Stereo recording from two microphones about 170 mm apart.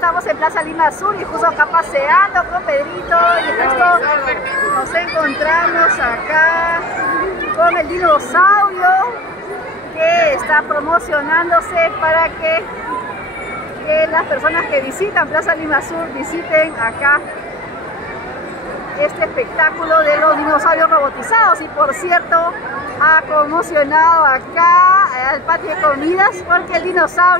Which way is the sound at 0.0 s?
15° left (ahead or behind).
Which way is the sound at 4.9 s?
15° left (ahead or behind).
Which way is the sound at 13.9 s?
20° left (ahead or behind).